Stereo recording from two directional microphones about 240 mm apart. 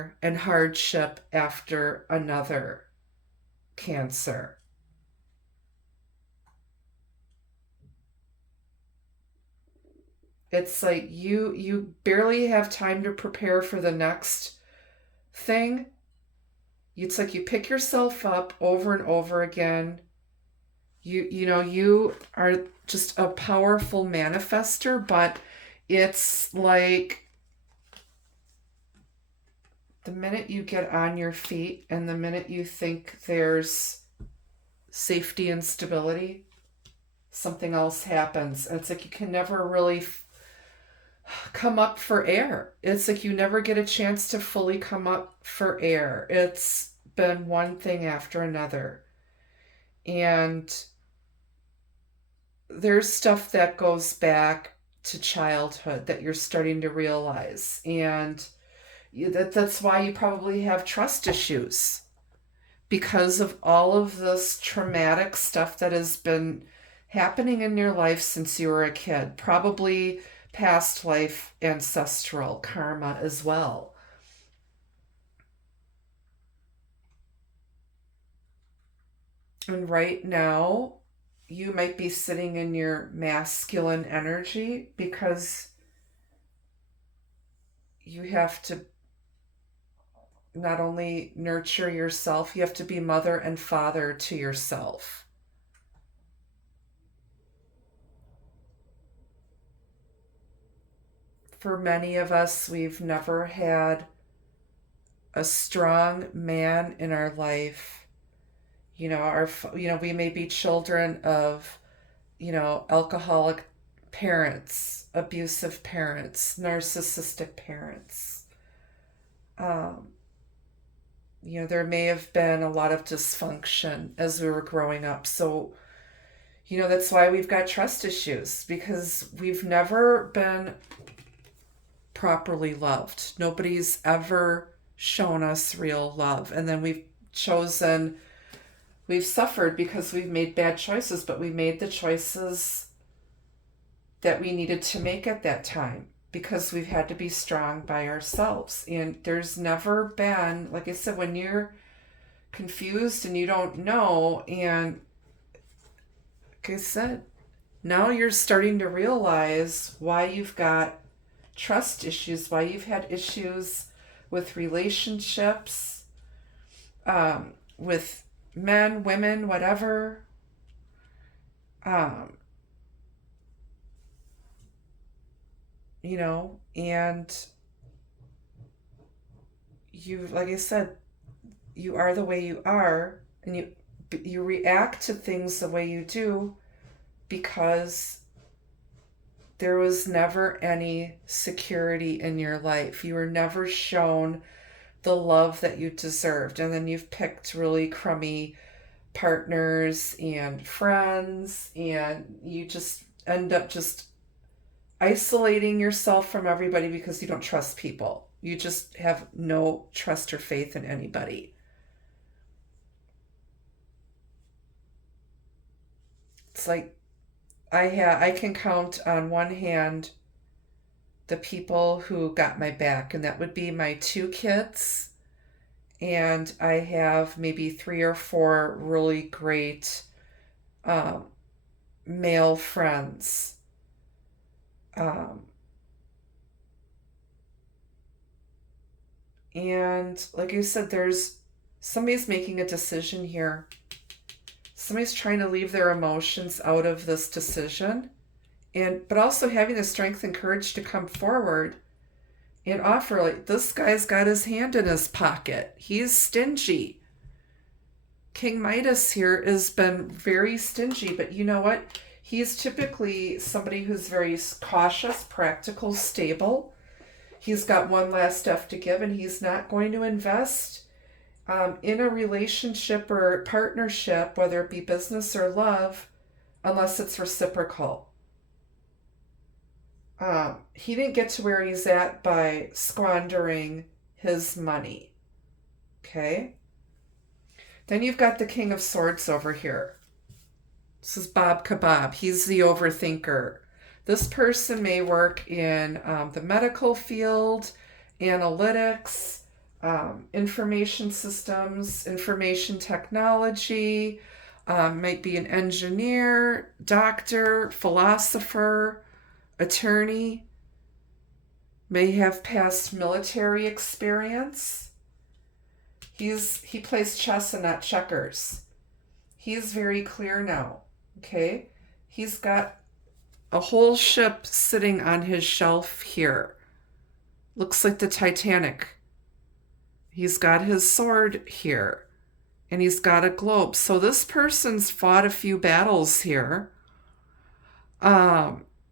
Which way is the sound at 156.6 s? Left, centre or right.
Right.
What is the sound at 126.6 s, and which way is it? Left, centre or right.
Speech, right.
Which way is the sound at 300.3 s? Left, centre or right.
Right.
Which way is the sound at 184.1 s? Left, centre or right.
Right.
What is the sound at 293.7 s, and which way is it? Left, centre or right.
Speech, right.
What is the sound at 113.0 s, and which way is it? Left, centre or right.
Speech, right.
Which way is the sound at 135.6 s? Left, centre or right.
Right.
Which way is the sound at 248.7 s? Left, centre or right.
Right.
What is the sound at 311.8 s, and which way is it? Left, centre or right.
Speech, right.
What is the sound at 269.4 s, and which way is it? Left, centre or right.
Speech, right.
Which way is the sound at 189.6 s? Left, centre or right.
Right.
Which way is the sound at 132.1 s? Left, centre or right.
Right.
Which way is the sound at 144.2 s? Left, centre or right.
Right.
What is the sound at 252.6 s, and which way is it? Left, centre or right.
Speech, right.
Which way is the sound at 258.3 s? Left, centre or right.
Right.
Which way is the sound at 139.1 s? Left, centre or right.
Right.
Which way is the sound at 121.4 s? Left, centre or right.
Right.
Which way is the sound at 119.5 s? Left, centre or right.
Right.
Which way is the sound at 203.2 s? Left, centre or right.
Right.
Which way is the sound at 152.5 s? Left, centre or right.
Right.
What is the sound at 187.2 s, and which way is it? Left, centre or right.
Speech, right.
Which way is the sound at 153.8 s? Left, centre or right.
Right.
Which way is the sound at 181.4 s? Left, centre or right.
Right.